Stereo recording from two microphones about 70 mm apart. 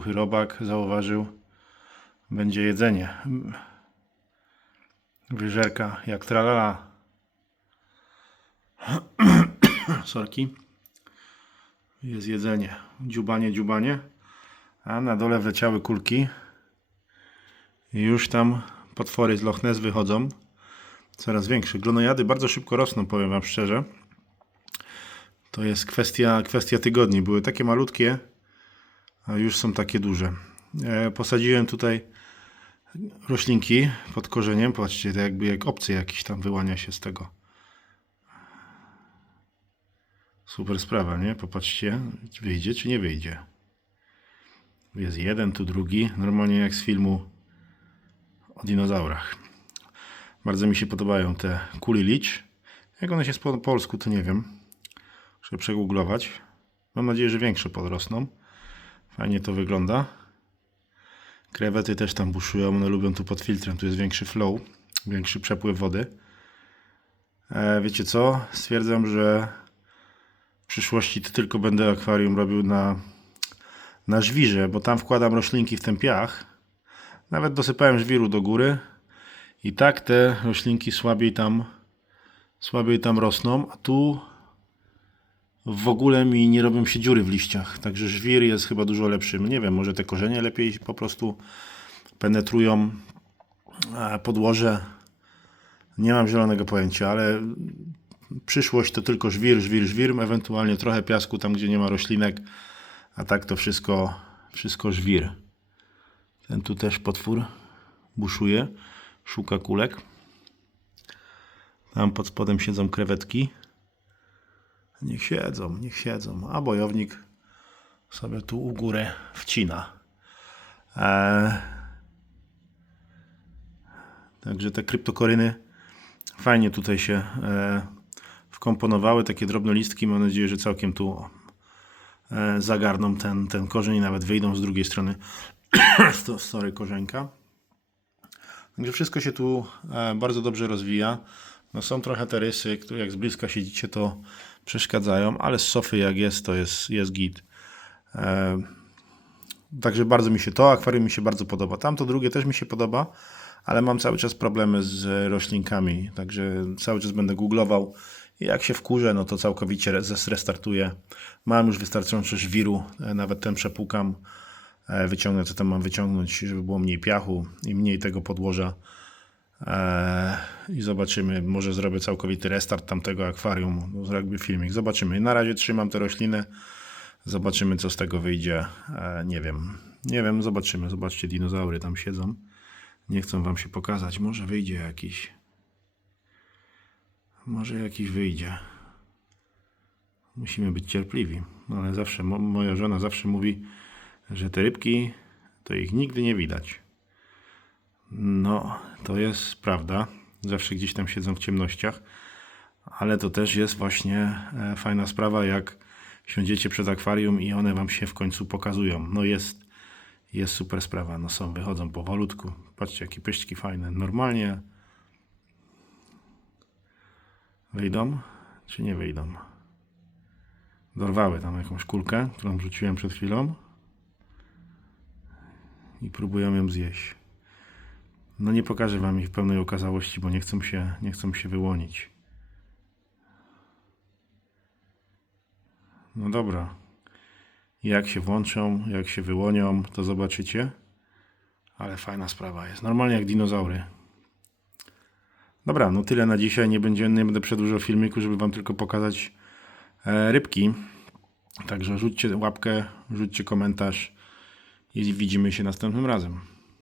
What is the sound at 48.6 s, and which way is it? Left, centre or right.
Speech, left.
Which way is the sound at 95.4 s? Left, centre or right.
Left.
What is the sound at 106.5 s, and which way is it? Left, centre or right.
Speech, left.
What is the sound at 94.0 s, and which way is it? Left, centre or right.
Speech, left.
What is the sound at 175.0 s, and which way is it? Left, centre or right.
Speech, left.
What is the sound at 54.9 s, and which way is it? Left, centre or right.
Whispering, left.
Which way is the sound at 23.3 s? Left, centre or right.
Left.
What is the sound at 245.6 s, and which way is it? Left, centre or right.
A man's voice, left.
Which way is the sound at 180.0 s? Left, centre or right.
Left.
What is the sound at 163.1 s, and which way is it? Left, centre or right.
Speech, centre.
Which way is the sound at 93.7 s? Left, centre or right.
Centre.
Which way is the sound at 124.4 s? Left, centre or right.
Left.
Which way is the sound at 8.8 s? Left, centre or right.
Centre.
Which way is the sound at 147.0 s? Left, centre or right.
Centre.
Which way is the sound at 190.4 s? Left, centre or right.
Left.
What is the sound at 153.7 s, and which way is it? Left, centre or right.
Speech, left.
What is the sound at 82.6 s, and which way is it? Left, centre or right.
Speech, left.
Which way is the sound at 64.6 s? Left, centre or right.
Left.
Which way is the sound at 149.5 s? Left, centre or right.
Left.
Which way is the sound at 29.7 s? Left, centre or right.
Left.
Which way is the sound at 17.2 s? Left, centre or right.
Centre.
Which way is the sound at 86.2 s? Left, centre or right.
Left.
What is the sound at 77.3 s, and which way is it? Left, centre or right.
A man's voice, left.